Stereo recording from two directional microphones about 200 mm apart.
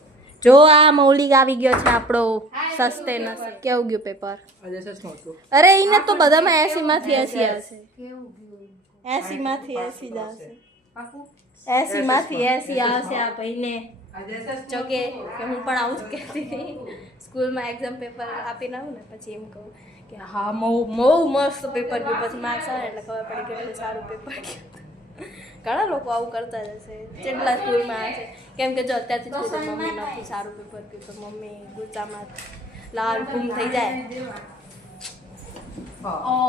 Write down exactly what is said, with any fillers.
જો આ મૌલિક આવી ગયો છે આપણો સસ્ટેનસ. કેવું ગયું પેપર? અરે એને તો બધામાં એસી માંથી એસી આવશે. એસી માંથી એસી જ આવશે. એસી માંથી એસી આવશે. આ ભાઈને જોકે કે હું પણ આવું જ કહેતી હતી સ્કૂલમાં એક્ઝામ પેપર આપીને આવું ને પછી એમ કહું કે હા બહુ બહુ મસ્ત પેપર ગયું. પછી માર્ક્સ આવે એટલે ખબર પડી કે એટલું સારું પેપર ગયું. ઘણા લોકો આવું કરતા જ હશે જેટલા સ્કૂલમાં હશે. કેમ કે જો અત્યારથી જ મમ્મી નથી સારું પેપર ગયું તો મમ્મી ગુસ્સામાં લાલ ગુમ થઈ જાય.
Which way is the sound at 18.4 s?
Centre (ahead or behind).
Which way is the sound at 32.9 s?
Centre (ahead or behind).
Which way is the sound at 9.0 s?
30° right (ahead or behind).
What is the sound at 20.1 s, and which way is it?
A woman's voice, 5° left (ahead or behind).